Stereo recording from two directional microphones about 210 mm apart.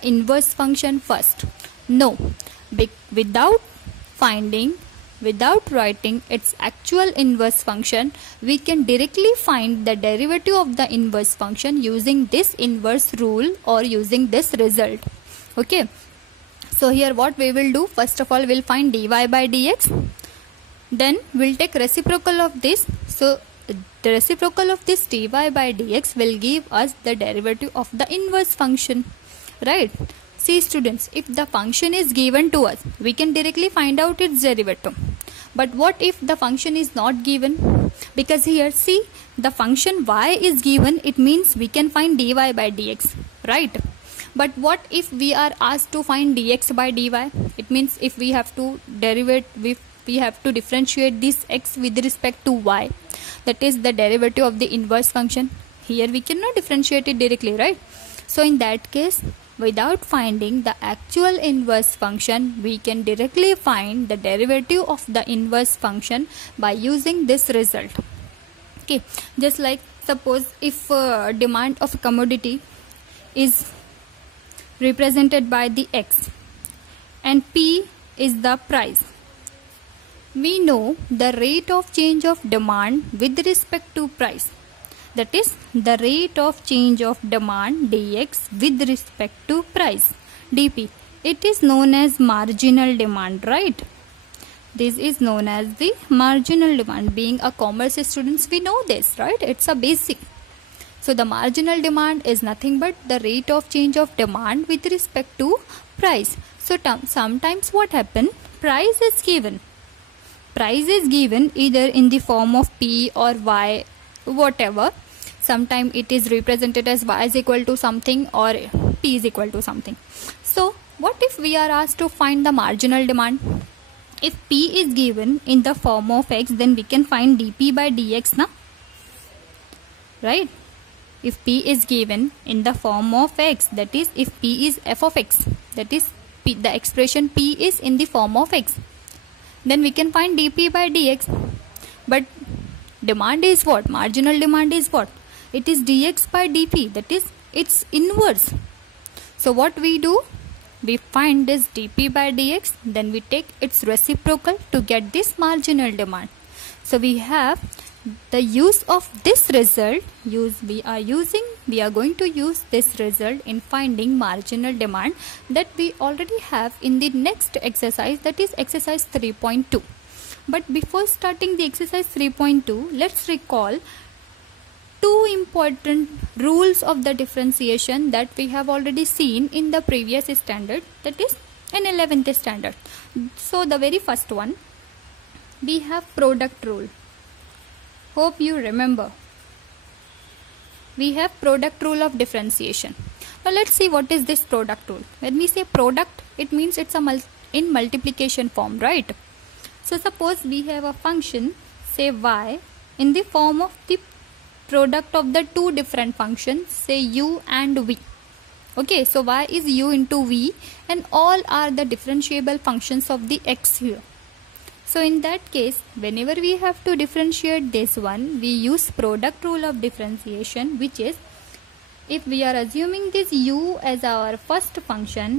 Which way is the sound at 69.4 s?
50° right (ahead or behind).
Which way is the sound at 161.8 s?
50° right (ahead or behind).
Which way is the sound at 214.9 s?
50° right (ahead or behind).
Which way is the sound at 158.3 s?
50° right (ahead or behind).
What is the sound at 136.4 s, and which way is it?
A woman's voice, 50° right (ahead or behind).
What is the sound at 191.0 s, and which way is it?
A woman's voice, 45° right (ahead or behind).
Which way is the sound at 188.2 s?
45° right (ahead or behind).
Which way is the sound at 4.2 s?
55° right (ahead or behind).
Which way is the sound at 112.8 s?
45° right (ahead or behind).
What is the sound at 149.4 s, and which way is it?
A woman's voice, 50° right (ahead or behind).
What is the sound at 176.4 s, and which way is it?
Speech, 55° right (ahead or behind).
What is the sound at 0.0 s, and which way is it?
A woman's voice, 50° right (ahead or behind).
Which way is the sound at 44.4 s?
45° right (ahead or behind).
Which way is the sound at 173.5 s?
60° right (ahead or behind).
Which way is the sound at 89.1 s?
60° right (ahead or behind).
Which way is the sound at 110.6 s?
55° right (ahead or behind).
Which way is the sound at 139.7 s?
50° right (ahead or behind).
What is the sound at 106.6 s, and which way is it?
A woman's voice, 45° right (ahead or behind).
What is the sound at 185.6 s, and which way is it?
A woman's voice, 40° right (ahead or behind).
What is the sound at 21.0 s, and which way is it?
A woman's voice, 50° right (ahead or behind).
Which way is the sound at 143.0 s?
50° right (ahead or behind).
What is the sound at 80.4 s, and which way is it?
A woman's voice, 50° right (ahead or behind).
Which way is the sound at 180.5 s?
55° right (ahead or behind).